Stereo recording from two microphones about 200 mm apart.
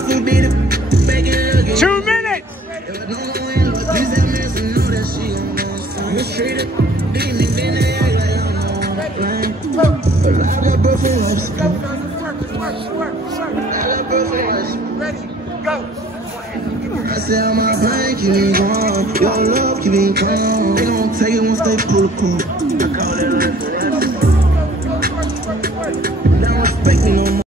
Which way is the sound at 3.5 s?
45° right (ahead or behind).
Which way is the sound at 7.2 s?
50° right (ahead or behind).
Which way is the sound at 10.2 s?
40° right (ahead or behind).